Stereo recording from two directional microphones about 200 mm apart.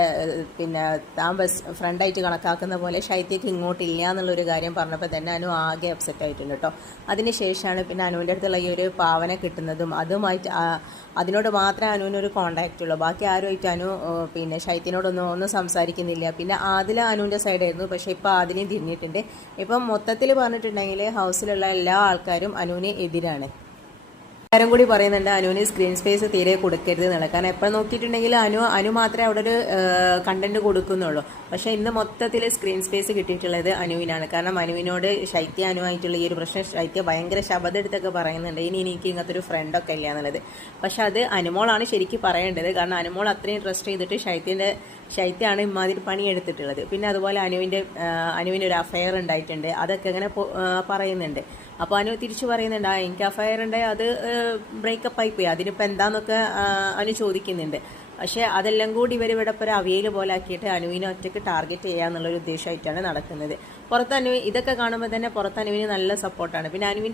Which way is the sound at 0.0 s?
15° left (ahead or behind).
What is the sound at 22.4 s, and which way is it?
A woman's voice, 15° left (ahead or behind).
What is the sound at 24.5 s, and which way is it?
A woman's voice, 15° left (ahead or behind).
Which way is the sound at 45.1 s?
10° left (ahead or behind).